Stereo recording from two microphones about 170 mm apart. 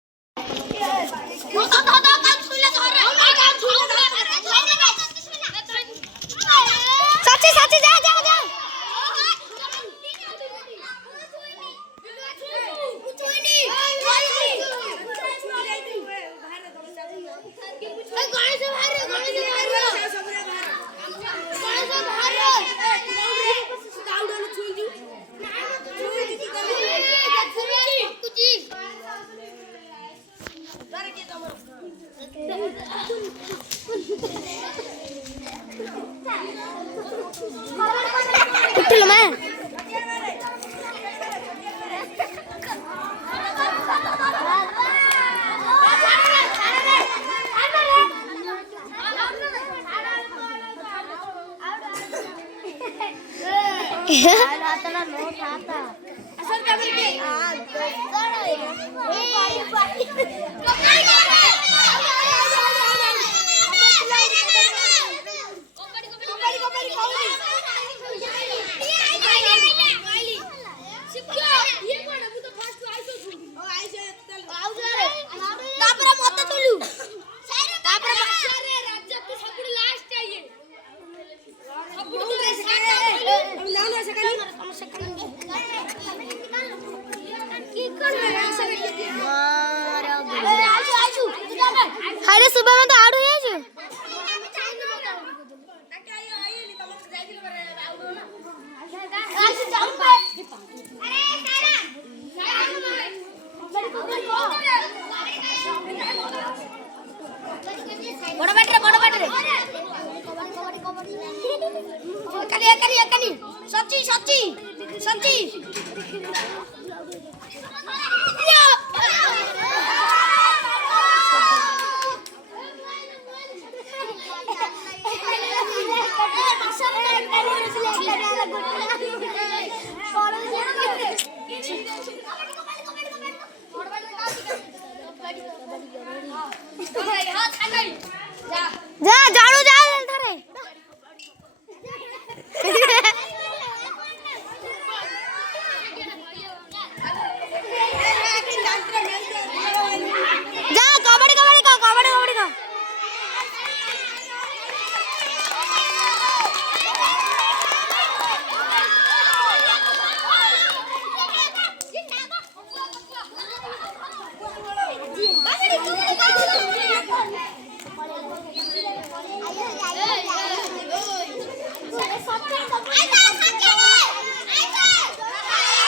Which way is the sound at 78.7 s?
40° left (ahead or behind).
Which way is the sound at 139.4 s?
Centre (ahead or behind).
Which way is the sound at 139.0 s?
15° right (ahead or behind).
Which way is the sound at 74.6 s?
30° right (ahead or behind).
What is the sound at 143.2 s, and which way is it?
Children playing, 35° left (ahead or behind).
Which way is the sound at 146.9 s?
45° left (ahead or behind).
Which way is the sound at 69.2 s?
45° right (ahead or behind).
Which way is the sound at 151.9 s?
10° right (ahead or behind).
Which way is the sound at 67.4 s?
65° right (ahead or behind).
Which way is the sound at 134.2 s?
20° right (ahead or behind).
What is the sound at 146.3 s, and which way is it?
Children playing, 35° right (ahead or behind).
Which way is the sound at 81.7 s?
40° left (ahead or behind).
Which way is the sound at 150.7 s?
25° right (ahead or behind).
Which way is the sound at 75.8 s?
25° right (ahead or behind).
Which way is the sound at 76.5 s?
10° right (ahead or behind).